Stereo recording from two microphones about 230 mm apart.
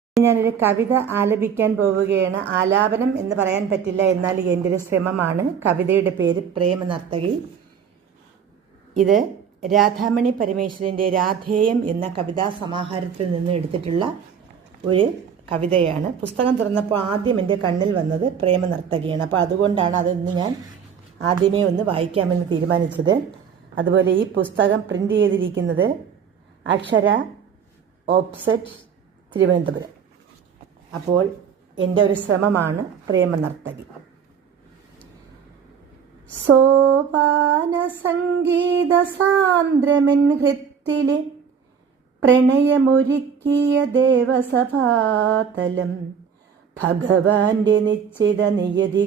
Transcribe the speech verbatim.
ഞാനൊരു കവിത ആലപിക്കാൻ പോവുകയാണ്. ആലാപനം എന്ന് പറയാൻ പറ്റില്ല, എന്നാൽ എൻ്റെ ഒരു ശ്രമമാണ്. കവിതയുടെ പേര് പ്രേമനർത്തകി. ഇത് രാധാമണി പരമേശ്വരൻ്റെ രാധേയം എന്ന കവിതാ സമാഹാരത്തിൽ നിന്ന് എടുത്തിട്ടുള്ള ഒരു കവിതയാണ്. പുസ്തകം തുറന്നപ്പോൾ ആദ്യം എൻ്റെ കണ്ണിൽ വന്നത് പ്രേമനർത്തകിയാണ്. അപ്പോൾ അതുകൊണ്ടാണ് അതൊന്ന് ഞാൻ ആദ്യമേ ഒന്ന് വായിക്കാമെന്ന് തീരുമാനിച്ചത്. അതുപോലെ ഈ പുസ്തകം പ്രിൻ്റ് ചെയ്തിരിക്കുന്നത് അക്ഷര ഓഫ്സെറ്റ് തിരുവനന്തപുരം. അപ്പോൾ എൻ്റെ ഒരു ശ്രമമാണ് പ്രേമനർത്തകി. സോപാന സംഗീത സാന്ദ്രമെൻ ഹൃത്തിലെ പ്രണയമൊരുക്കിയ ദേവസഭാതലം ഭഗവാന്റെ നിശ്ചിത നിയതി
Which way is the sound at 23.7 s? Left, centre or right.
Right.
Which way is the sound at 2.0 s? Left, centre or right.
Right.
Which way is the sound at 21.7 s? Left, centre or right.
Right.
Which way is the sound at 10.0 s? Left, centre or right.
Right.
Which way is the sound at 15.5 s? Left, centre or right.
Right.